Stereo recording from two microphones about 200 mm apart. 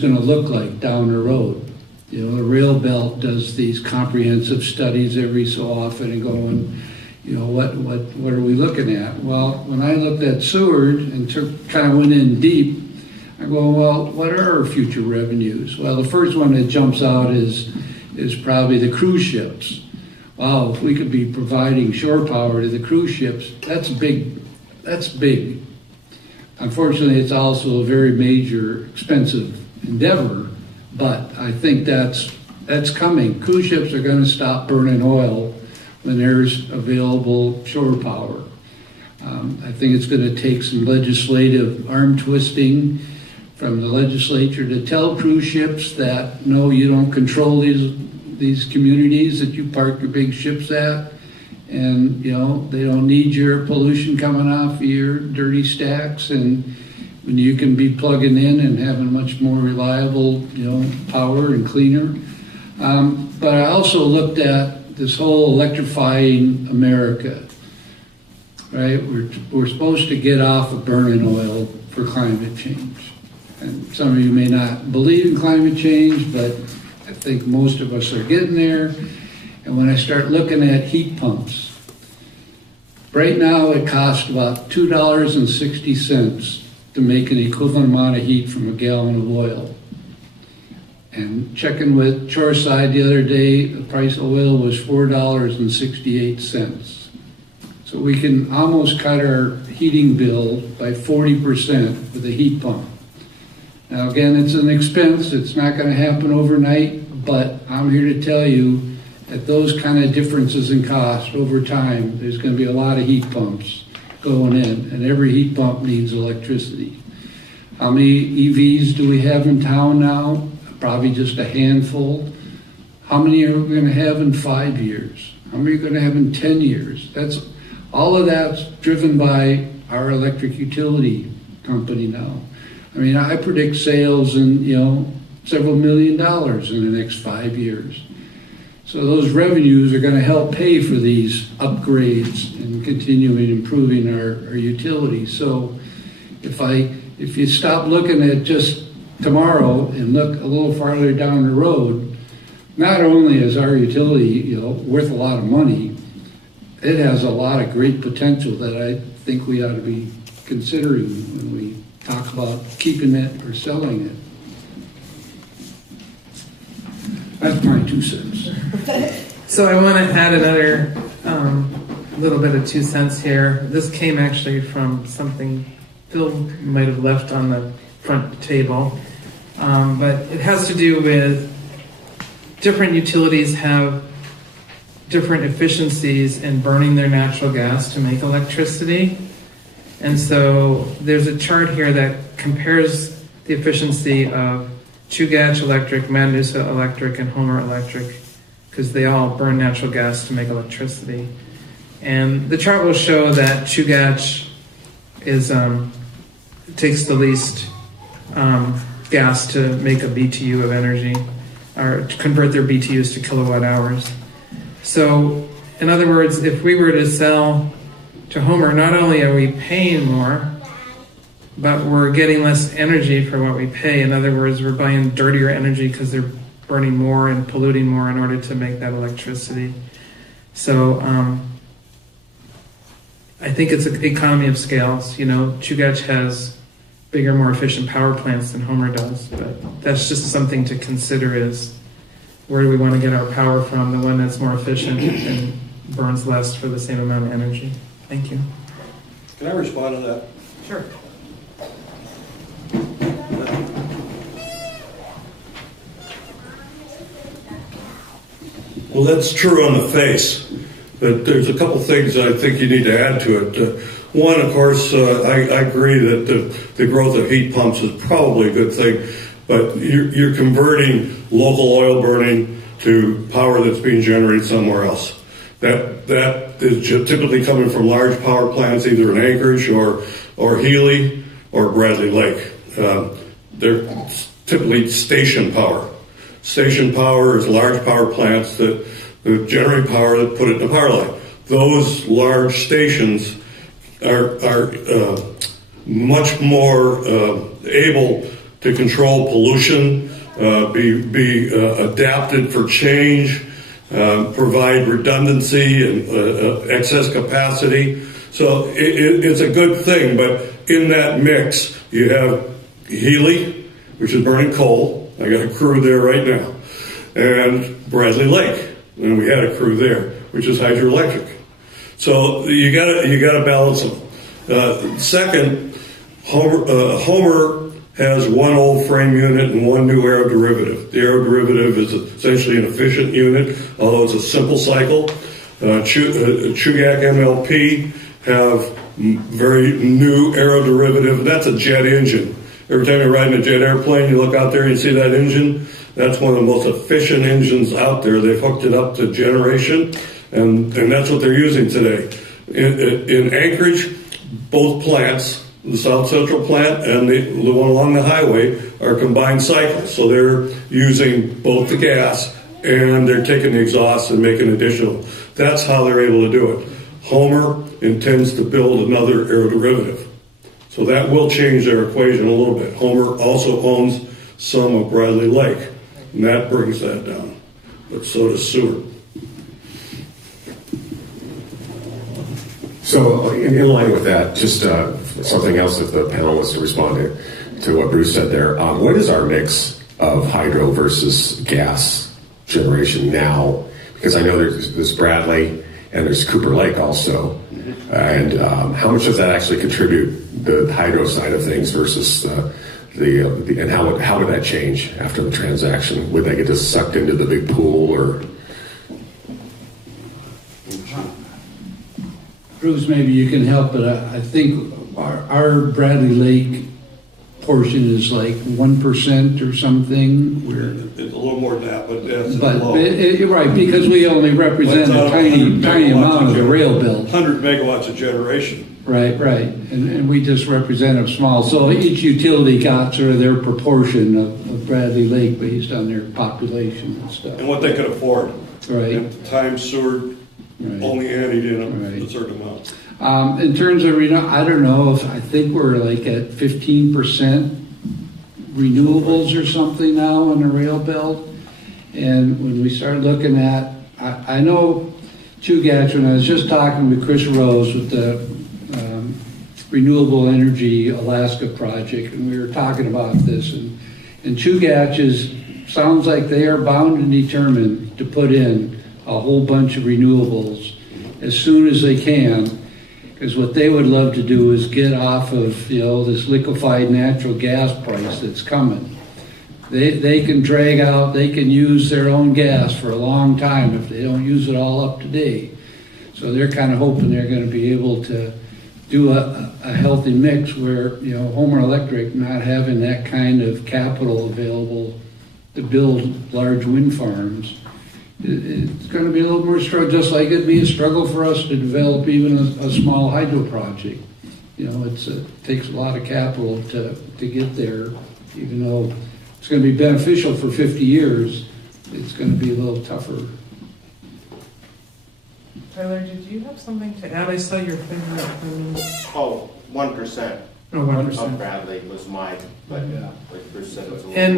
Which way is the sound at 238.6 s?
50° right (ahead or behind).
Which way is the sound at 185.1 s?
50° right (ahead or behind).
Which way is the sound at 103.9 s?
45° right (ahead or behind).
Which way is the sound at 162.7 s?
50° right (ahead or behind).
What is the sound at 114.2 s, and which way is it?
A man's voice, 50° right (ahead or behind).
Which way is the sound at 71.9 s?
50° right (ahead or behind).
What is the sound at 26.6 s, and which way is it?
A man's voice, 50° right (ahead or behind).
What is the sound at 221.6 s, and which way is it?
A man's voice, 50° right (ahead or behind).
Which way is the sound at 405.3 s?
50° right (ahead or behind).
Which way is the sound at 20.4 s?
50° right (ahead or behind).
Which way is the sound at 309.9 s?
50° right (ahead or behind).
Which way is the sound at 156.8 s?
50° right (ahead or behind).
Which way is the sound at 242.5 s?
50° right (ahead or behind).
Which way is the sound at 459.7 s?
50° right (ahead or behind).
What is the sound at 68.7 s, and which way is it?
Speech, 50° right (ahead or behind).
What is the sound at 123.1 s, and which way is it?
A man's voice, 50° right (ahead or behind).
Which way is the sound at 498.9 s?
50° right (ahead or behind).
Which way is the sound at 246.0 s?
50° right (ahead or behind).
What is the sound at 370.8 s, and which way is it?
A man's voice, 50° right (ahead or behind).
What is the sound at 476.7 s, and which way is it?
Mantra, 50° right (ahead or behind).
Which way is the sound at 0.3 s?
45° right (ahead or behind).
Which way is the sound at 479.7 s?
50° right (ahead or behind).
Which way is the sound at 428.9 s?
45° right (ahead or behind).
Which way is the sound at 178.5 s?
50° right (ahead or behind).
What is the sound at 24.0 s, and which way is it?
A man's voice, 50° right (ahead or behind).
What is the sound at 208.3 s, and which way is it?
Speech, 55° right (ahead or behind).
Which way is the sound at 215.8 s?
50° right (ahead or behind).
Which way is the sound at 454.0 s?
50° right (ahead or behind).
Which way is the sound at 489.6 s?
50° right (ahead or behind).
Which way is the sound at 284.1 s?
50° right (ahead or behind).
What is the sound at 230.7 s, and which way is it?
A man's voice, 50° right (ahead or behind).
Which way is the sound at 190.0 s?
50° right (ahead or behind).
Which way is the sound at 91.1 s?
50° right (ahead or behind).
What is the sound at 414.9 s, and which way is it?
A man's voice, 50° right (ahead or behind).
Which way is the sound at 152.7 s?
50° right (ahead or behind).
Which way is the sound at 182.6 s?
50° right (ahead or behind).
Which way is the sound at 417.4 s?
50° right (ahead or behind).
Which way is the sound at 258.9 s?
50° right (ahead or behind).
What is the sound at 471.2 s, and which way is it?
A man's voice, 50° right (ahead or behind).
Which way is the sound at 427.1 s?
50° left (ahead or behind).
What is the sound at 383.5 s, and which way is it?
A man's voice, 55° right (ahead or behind).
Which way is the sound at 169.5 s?
50° right (ahead or behind).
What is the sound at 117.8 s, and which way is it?
A man's voice, 50° right (ahead or behind).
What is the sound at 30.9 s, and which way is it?
A man's voice, 45° right (ahead or behind).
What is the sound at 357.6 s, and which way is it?
A man's voice, 50° right (ahead or behind).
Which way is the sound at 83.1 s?
50° right (ahead or behind).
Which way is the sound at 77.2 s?
50° right (ahead or behind).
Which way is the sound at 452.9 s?
50° right (ahead or behind).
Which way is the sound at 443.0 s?
50° right (ahead or behind).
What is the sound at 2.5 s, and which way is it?
A man's voice, 50° right (ahead or behind).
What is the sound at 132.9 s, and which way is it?
A man's voice, 50° right (ahead or behind).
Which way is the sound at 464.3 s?
50° right (ahead or behind).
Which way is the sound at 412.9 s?
50° right (ahead or behind).